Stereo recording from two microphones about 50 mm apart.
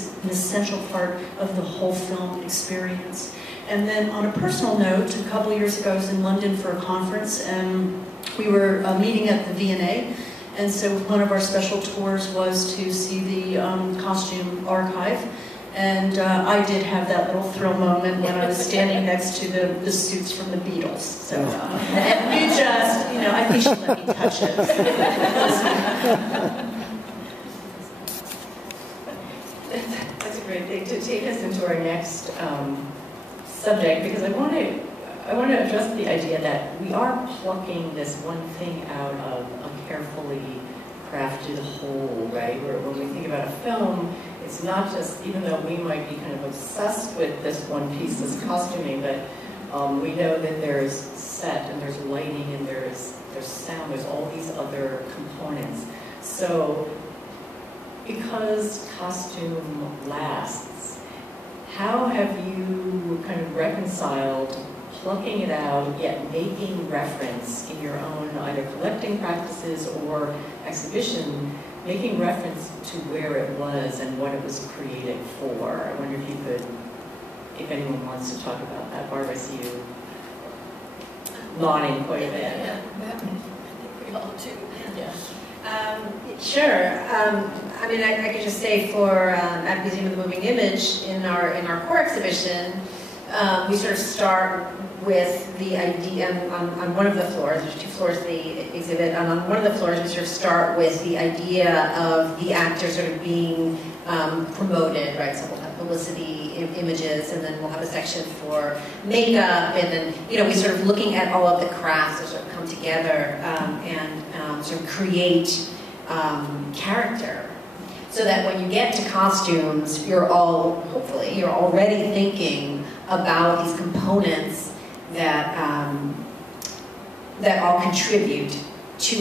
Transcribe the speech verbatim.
an essential part of the whole film experience. And then on a personal note, a couple years ago I was in London for a conference, and we were uh, meeting at the V and A, and so one of our special tours was to see the um, costume archive. And uh, I did have that little thrill moment when I was standing next to the, the suits from the Beatles. So, uh, and you just, you know, I think she let me touch it. That's a great thing to take us into our next um, subject, because I want to, I want to address the idea that we are plucking this one thing out of a carefully crafted whole, right? Where when we think about a film, it's not just, even though we might be kind of obsessed with this one piece, this costuming, but um, we know that there's set and there's lighting and there's there's sound, there's all these other components. So because costume lasts, how have you kind of reconciled plucking it out, yet making reference in your own either collecting practices or exhibition, making reference to where it was and what it was created for? I wonder if you could, if anyone wants to talk about that. Barbara, I see you nodding quite a bit. Yeah, yeah. I think we all do. Yeah. Um, sure. Um, I mean, I, I could just say for um, at Museum of the Moving Image, in our in our core exhibition, um, we sort of start with the idea on, on one of the floors. There's two floors of the exhibit, and on one of the floors we sort of start with the idea of the actor sort of being um, promoted, right? So we'll have publicity im images, and then we'll have a section for makeup, and then, you know, we sort of looking at all of the crafts that sort of come together um, and um, sort of create um, character. So that when you get to costumes, you're all, hopefully, you're already thinking about these components that um, that all contribute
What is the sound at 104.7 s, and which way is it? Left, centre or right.
A man's voice, centre.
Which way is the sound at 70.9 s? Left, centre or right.
Right.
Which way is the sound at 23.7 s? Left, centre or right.
Right.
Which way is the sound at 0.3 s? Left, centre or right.
Centre.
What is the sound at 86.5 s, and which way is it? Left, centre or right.
A woman's voice, centre.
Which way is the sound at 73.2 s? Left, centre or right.
Centre.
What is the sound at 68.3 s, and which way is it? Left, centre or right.
A man's voice, centre.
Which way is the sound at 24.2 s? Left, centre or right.
Centre.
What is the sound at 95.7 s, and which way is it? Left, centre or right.
A woman's voice, centre.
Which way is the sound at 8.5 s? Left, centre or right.
Centre.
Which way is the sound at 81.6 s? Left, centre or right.
Centre.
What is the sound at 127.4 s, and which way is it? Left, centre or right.
A man's voice, centre.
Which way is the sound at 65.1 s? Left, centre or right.
Centre.